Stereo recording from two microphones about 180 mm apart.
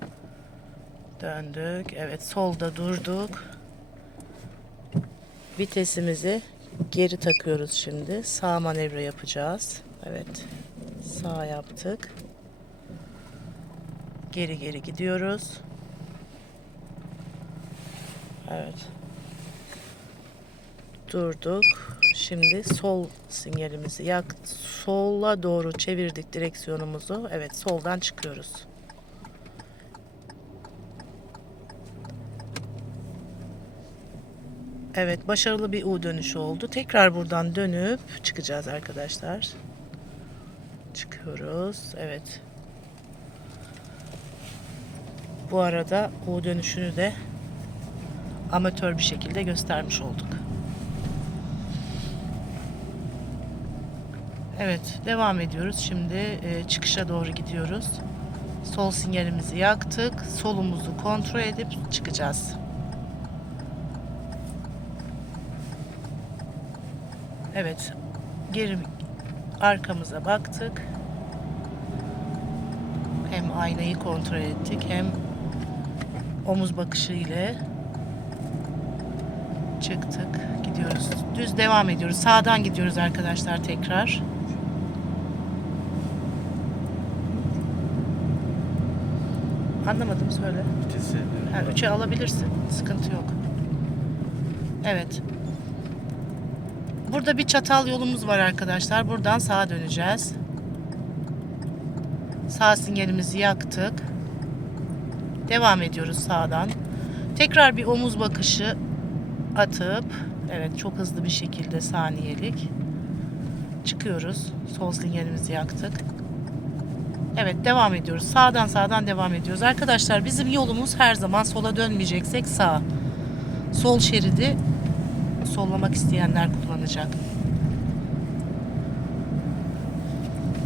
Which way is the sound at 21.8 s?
25° left (ahead or behind).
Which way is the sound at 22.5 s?
25° left (ahead or behind).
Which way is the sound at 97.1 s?
Centre (ahead or behind).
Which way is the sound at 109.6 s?
10° left (ahead or behind).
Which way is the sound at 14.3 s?
15° left (ahead or behind).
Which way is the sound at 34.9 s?
15° left (ahead or behind).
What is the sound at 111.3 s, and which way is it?
Speech, 5° left (ahead or behind).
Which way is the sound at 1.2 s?
10° left (ahead or behind).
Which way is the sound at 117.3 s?
5° left (ahead or behind).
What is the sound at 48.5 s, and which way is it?
Speech, 5° left (ahead or behind).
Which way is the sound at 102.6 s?
Centre (ahead or behind).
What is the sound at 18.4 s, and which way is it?
Speech, 25° left (ahead or behind).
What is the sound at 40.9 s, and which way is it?
Speech, 15° left (ahead or behind).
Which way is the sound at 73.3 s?
Centre (ahead or behind).